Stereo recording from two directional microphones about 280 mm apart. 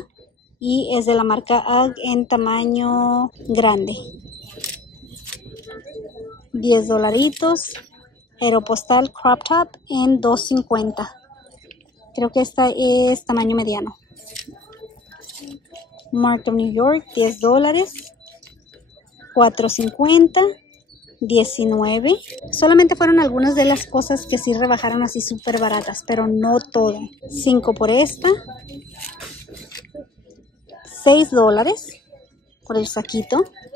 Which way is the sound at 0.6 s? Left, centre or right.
Centre.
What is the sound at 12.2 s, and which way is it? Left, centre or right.
Speech, centre.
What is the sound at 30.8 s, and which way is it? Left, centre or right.
A woman's voice, centre.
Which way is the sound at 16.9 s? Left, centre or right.
Centre.